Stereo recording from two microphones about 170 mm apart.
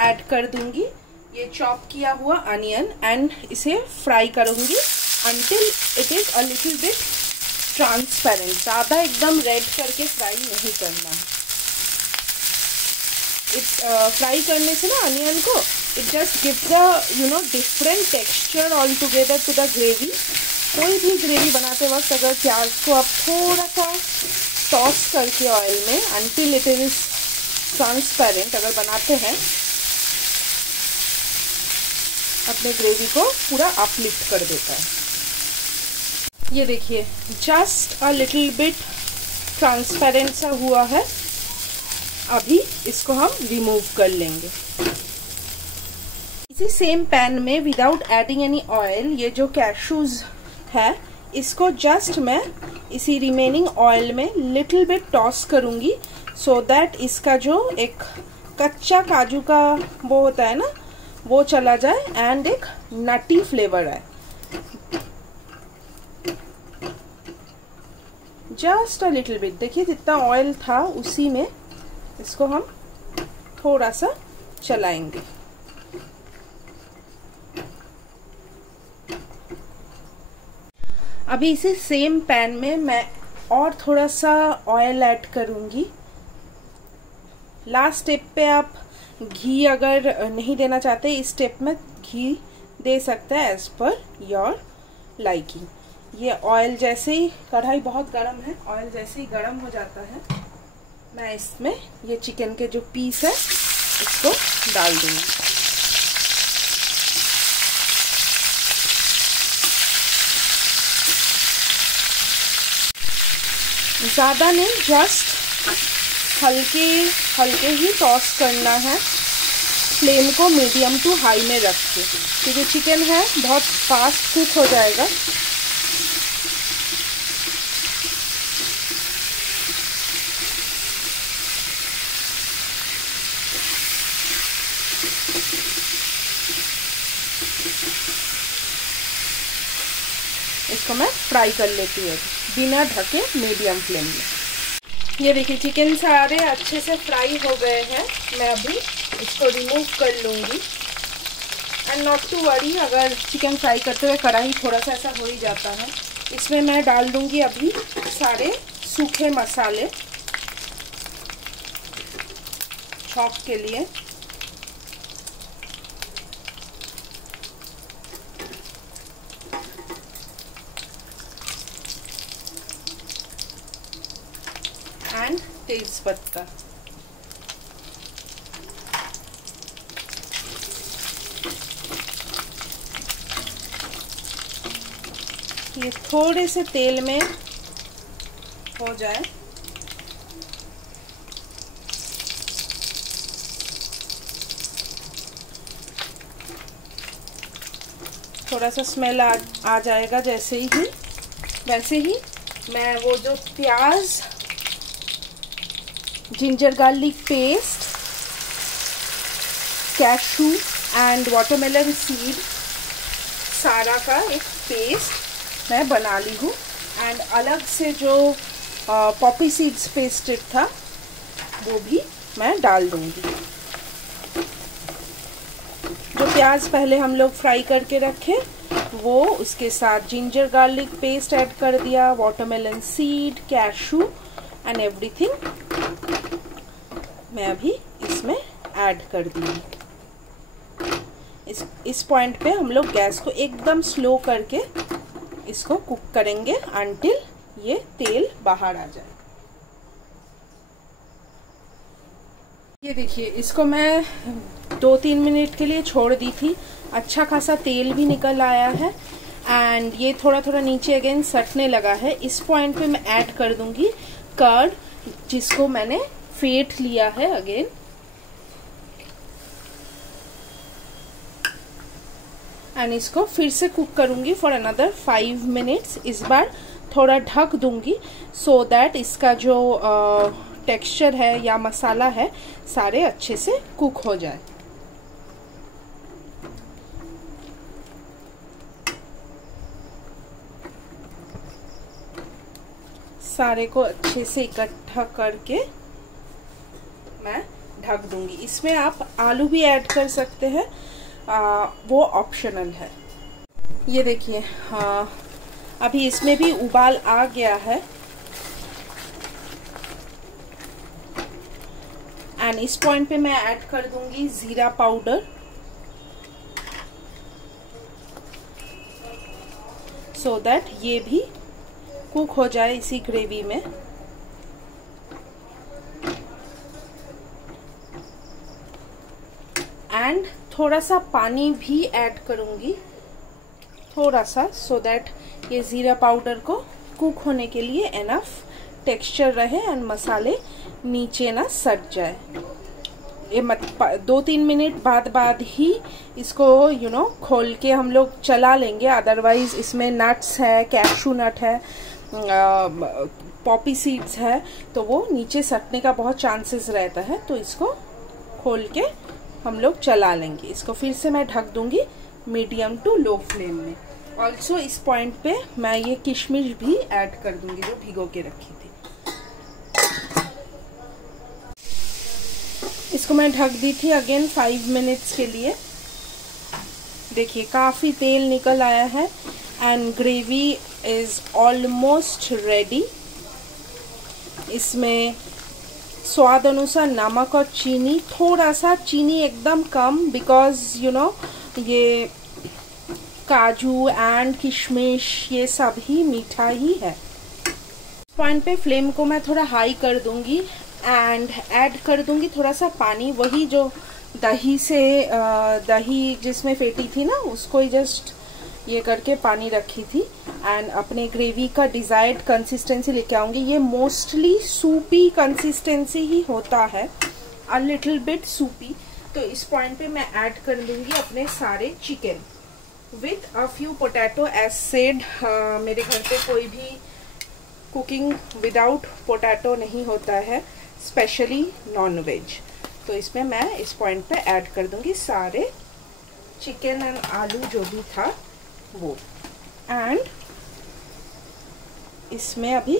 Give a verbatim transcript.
Add कर दूंगी ये चॉप किया हुआ अनियन एंड इसे फ्राई करूंगी until it is a little bit transparent. ज़्यादा एकदम रेड करके फ्राई नहीं करना। इट फ्राई करने से ना अनियन को it just gives a you know different texture all together to the gravy. कोई भी ग्रेवी बनाते वक्त अगर प्याज को आप थोड़ा सा टॉस करके ऑयल में अंटिल इट इज ट्रांसपेरेंट अगर बनाते हैं अपने ग्रेवी को पूरा अपलिफ्ट कर देता है। ये देखिए just a little bit transparent सा हुआ है। अभी इसको हम रिमूव कर लेंगे। इसी सेम पैन में विदाउट एडिंग एनी ऑयल ये जो कैशूज है इसको जस्ट मैं इसी रिमेनिंग ऑयल में लिटिल बिट टॉस करूंगी सो so दैट इसका जो एक कच्चा काजू का वो होता है ना वो चला जाए एंड एक नटी फ्लेवर है। Just a little bit. देखिए जितना ऑयल था उसी में इसको हम थोड़ा सा चलाएंगे। अभी इसी सेम पैन में मैं और थोड़ा सा ऑयल ऐड करूंगी। लास्ट स्टेप पे आप घी अगर नहीं देना चाहते इस स्टेप में घी दे सकते हैं एज पर योर लाइकिंग। ये ऑयल जैसे ही कढ़ाई बहुत गर्म है, ऑयल जैसे ही गर्म हो जाता है मैं इसमें ये चिकन के जो पीस है इसको डाल दूंगी। ज़्यादा नहीं, जस्ट हल्के हल्के ही टॉस करना है। फ्लेम को मीडियम टू हाई में रख के, क्योंकि चिकन है बहुत फास्ट कुक हो जाएगा। इसको मैं फ्राई कर लेती हूँ बिना ढके मीडियम फ्लेम में। ये देखिए चिकन सारे अच्छे से फ्राई हो गए हैं। मैं अभी इसको रिमूव कर लूँगी। एंड नॉट टू वरी, अगर चिकन फ्राई करते हुए कढ़ाई थोड़ा सा ऐसा हो ही जाता है। इसमें मैं डाल दूँगी अभी सारे सूखे मसाले चॉप के लिए। एंड तेज पत्ता। ये थोड़े से तेल में हो जाए थोड़ा सा स्मेल आ, आ जाएगा जैसे ही वैसे ही मैं वो जो प्याज ginger garlic paste, cashew and watermelon seed सारा का एक पेस्ट मैं बना ली हूँ। एंड अलग से जो पॉपी सीड्स पेस्टेड था वो भी मैं डाल दूँगी। जो प्याज पहले हम लोग फ्राई करके रखे वो उसके साथ जिंजर गार्लिक पेस्ट ऐड कर दिया, watermelon seed, cashew and everything मैं अभी इसमें ऐड कर दूँगी। इस इस पॉइंट पे हम लोग गैस को एकदम स्लो करके इसको कुक करेंगे अंटिल ये तेल बाहर आ जाए। ये देखिए, इसको मैं दो तीन मिनट के लिए छोड़ दी थी, अच्छा खासा तेल भी निकल आया है एंड ये थोड़ा थोड़ा नीचे अगेन सटने लगा है। इस पॉइंट पे मैं ऐड कर दूंगी कर्ड, जिसको मैंने फेंट लिया है अगेन। एंड इसको फिर से कुक करूंगी फॉर अनदर फाइव मिनट्स। इस बार थोड़ा ढक दूंगी सो दैट इसका जो टेक्सचर uh, है या मसाला है सारे अच्छे से कुक हो जाए। सारे को अच्छे से इकट्ठा करके मैं ढक दूंगी। इसमें आप आलू भी ऐड कर सकते हैं, आ, वो ऑप्शनल है। ये देखिए, हाँ अभी इसमें भी उबाल आ गया है एंड इस पॉइंट पे मैं ऐड कर दूंगी जीरा पाउडर। सो दैट ये भी कुक हो जाए इसी ग्रेवी में। एंड थोड़ा सा पानी भी ऐड करूंगी, थोड़ा सा, सो दैट ये जीरा पाउडर को कुक होने के लिए एनफ टेक्सचर रहे एंड मसाले नीचे ना सट जाए। ये मत दो तीन मिनट बाद बाद ही इसको यू नो खोल के हम लोग चला लेंगे, अदरवाइज इसमें नट्स है, कैशू नट है, पॉपी सीड्स है, तो वो नीचे सटने का बहुत चांसेस रहता है। तो इसको खोल के हम लोग चला लेंगे। इसको फिर से मैं ढक दूंगी मीडियम टू लो फ्लेम में। ऑल्सो इस पॉइंट पे मैं ये किशमिश भी ऐड कर दूंगी जो भिगो के रखी थी। इसको मैं ढक दी थी अगेन फाइव मिनट्स के लिए। देखिए काफी तेल निकल आया है and gravy is almost ready. इसमें स्वाद अनुसार नमक और चीनी, थोड़ा सा चीनी एकदम कम, बिकॉज यू नो ये काजू एंड किशमिश ये सब ही मीठा ही है। पॉइंट पे फ्लेम को मैं थोड़ा हाई कर दूंगी एंड ऐड कर दूंगी थोड़ा सा पानी, वही जो दही से दही जिसमें फेंटी थी ना उसको ही जस्ट ये करके पानी रखी थी एंड अपने ग्रेवी का डिजायर्ड कंसिस्टेंसी लेके आऊंगी। ये मोस्टली सूपी कंसिस्टेंसी ही होता है, अ लिटिल बिट सूपी। तो इस पॉइंट पे मैं ऐड कर लूंगी अपने सारे chicken with a few potato. As said मेरे घर पे कोई भी कुकिंग विदाउट पोटैटो नहीं होता है, स्पेशली नॉन वेज। तो इसमें मैं इस पॉइंट पे ऐड कर दूंगी सारे चिकन एंड आलू जो भी था वो। एंड इसमें अभी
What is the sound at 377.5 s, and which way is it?
Speech, 30° right (ahead or behind).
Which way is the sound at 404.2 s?
Centre (ahead or behind).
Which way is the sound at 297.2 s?
60° right (ahead or behind).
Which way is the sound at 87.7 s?
30° right (ahead or behind).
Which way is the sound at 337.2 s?
30° right (ahead or behind).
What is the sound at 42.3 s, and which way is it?
Stir, 40° right (ahead or behind).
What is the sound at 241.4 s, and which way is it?
Speech, 35° right (ahead or behind).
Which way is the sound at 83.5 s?
25° right (ahead or behind).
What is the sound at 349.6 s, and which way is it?
A woman's voice, 20° right (ahead or behind).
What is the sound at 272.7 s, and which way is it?
Speech, 25° right (ahead or behind).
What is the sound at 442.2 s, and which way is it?
A woman's voice, 35° right (ahead or behind).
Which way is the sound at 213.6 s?
65° left (ahead or behind).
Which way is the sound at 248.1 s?
45° right (ahead or behind).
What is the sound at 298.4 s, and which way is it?
A woman's voice, 50° right (ahead or behind).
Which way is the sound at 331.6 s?
60° left (ahead or behind).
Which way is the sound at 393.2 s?
30° right (ahead or behind).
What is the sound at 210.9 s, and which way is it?
Frying, 30° left (ahead or behind).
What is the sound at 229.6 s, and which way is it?
A woman's voice, 35° right (ahead or behind).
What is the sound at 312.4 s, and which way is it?
A woman's voice, 35° right (ahead or behind).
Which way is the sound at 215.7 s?
20° left (ahead or behind).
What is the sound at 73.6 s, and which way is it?
A woman's voice, 30° right (ahead or behind).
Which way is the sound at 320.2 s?
40° right (ahead or behind).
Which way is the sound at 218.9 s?
15° right (ahead or behind).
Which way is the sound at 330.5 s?
10° left (ahead or behind).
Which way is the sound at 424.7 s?
45° left (ahead or behind).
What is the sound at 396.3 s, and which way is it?
Speech, 30° right (ahead or behind).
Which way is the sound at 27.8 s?
25° right (ahead or behind).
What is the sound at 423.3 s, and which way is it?
A woman's voice, 65° left (ahead or behind).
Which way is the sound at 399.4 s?
35° left (ahead or behind).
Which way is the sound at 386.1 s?
30° right (ahead or behind).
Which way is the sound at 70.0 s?
25° right (ahead or behind).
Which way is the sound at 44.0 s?
40° right (ahead or behind).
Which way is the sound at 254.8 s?
40° right (ahead or behind).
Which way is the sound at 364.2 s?
60° right (ahead or behind).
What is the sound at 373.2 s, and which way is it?
Speech, 25° right (ahead or behind).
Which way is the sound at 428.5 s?
50° left (ahead or behind).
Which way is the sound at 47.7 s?
20° left (ahead or behind).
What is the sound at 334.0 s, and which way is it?
Speech, 40° left (ahead or behind).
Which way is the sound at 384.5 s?
35° right (ahead or behind).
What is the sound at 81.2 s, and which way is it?
A woman's voice, centre (ahead or behind).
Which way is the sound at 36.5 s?
25° right (ahead or behind).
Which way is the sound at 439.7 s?
30° right (ahead or behind).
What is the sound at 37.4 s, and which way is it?
Stir, 35° right (ahead or behind).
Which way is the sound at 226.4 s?
35° right (ahead or behind).